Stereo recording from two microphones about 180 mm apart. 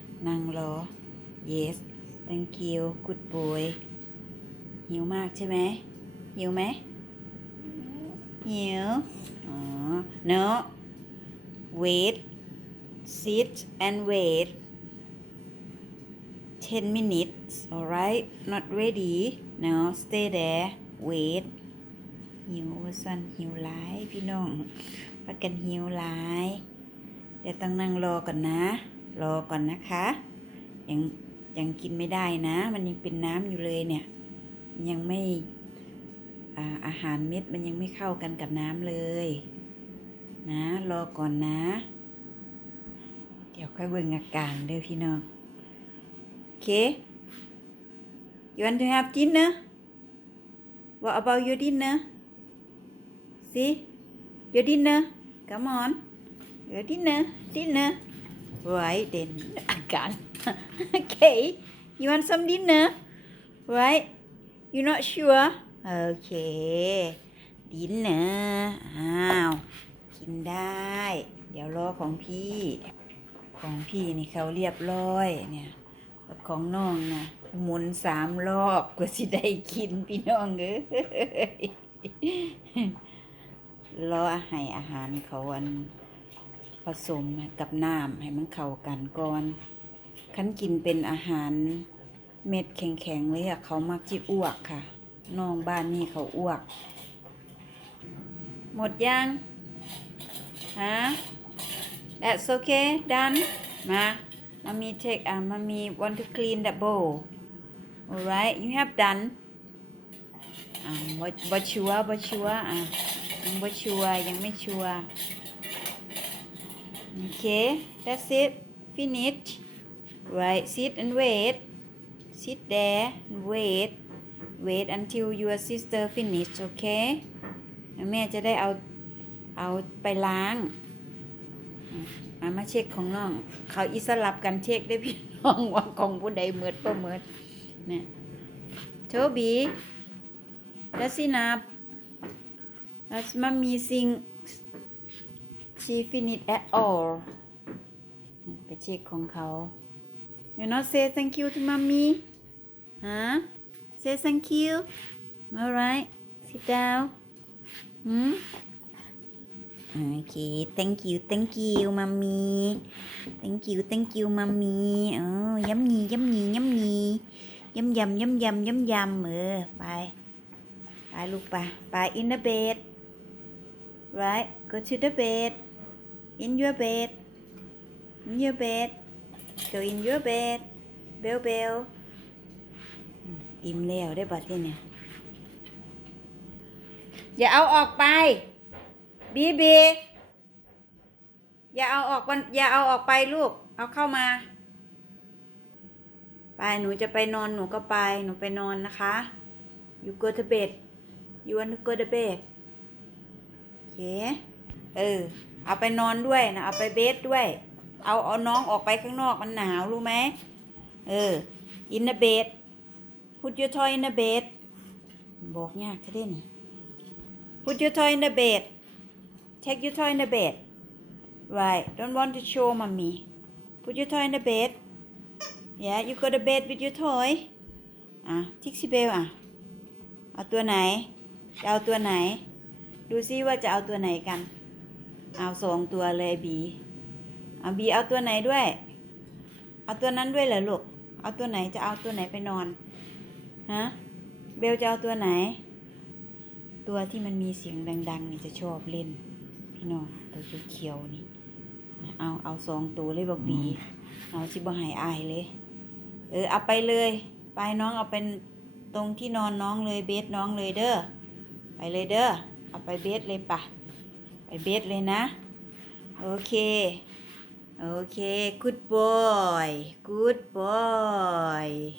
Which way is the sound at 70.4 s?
Centre (ahead or behind).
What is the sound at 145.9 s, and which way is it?
A woman's voice, 15° left (ahead or behind).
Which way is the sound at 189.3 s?
15° left (ahead or behind).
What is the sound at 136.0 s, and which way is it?
A woman's voice, centre (ahead or behind).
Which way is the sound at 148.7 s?
15° left (ahead or behind).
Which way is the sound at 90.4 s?
Centre (ahead or behind).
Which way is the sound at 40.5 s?
Centre (ahead or behind).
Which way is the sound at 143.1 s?
5° left (ahead or behind).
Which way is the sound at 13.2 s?
Centre (ahead or behind).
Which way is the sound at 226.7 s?
Centre (ahead or behind).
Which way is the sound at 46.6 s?
5° left (ahead or behind).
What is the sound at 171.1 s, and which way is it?
A woman's voice, 5° left (ahead or behind).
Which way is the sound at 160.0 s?
Centre (ahead or behind).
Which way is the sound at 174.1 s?
10° left (ahead or behind).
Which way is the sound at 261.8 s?
Centre (ahead or behind).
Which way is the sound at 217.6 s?
Centre (ahead or behind).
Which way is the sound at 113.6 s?
Centre (ahead or behind).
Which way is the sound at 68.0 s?
5° left (ahead or behind).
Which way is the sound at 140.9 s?
5° left (ahead or behind).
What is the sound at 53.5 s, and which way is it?
A woman's voice, 10° left (ahead or behind).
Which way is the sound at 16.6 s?
Centre (ahead or behind).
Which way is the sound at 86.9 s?
Centre (ahead or behind).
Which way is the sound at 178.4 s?
5° left (ahead or behind).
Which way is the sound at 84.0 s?
Centre (ahead or behind).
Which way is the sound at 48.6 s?
5° left (ahead or behind).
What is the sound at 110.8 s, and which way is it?
A woman's voice, centre (ahead or behind).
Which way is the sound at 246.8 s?
10° left (ahead or behind).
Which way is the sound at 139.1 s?
Centre (ahead or behind).